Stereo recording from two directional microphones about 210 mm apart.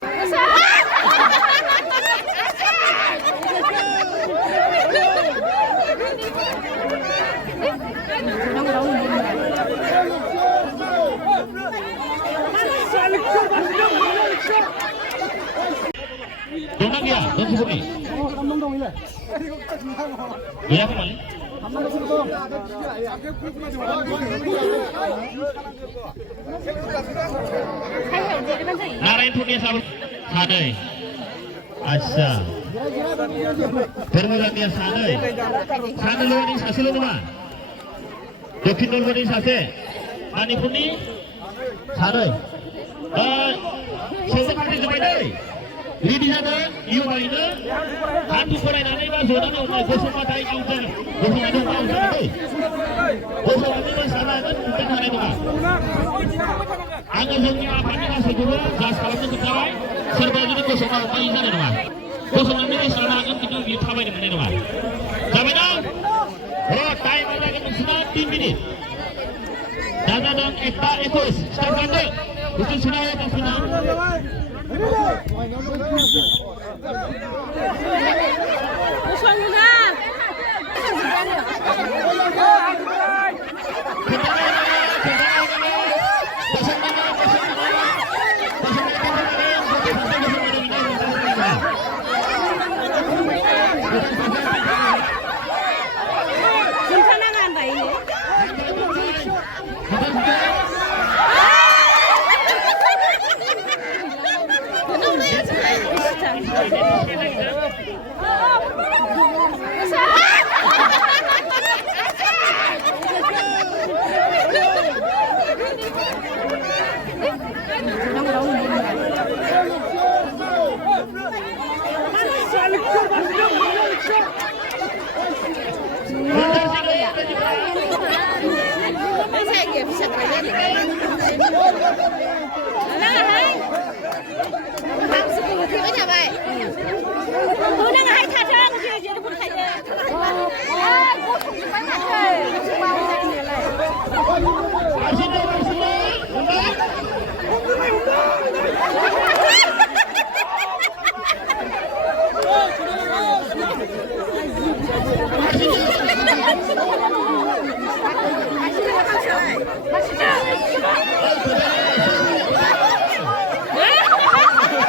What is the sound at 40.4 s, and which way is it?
A man's voice, 30° left (ahead or behind).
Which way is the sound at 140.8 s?
15° left (ahead or behind).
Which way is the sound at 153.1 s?
25° right (ahead or behind).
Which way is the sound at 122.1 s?
35° right (ahead or behind).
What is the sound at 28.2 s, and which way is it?
Chatter, 5° left (ahead or behind).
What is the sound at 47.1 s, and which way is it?
A man's voice, 45° left (ahead or behind).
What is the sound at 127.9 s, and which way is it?
Chatter, 25° right (ahead or behind).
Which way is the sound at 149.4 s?
40° right (ahead or behind).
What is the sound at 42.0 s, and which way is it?
A man's voice, 20° left (ahead or behind).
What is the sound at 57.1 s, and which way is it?
Speech, 35° left (ahead or behind).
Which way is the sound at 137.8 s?
35° left (ahead or behind).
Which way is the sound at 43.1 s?
30° left (ahead or behind).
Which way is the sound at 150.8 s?
35° right (ahead or behind).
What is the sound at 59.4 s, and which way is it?
A man's voice, 35° left (ahead or behind).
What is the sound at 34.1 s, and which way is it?
A man's voice, 45° left (ahead or behind).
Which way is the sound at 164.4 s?
25° left (ahead or behind).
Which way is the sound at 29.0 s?
35° left (ahead or behind).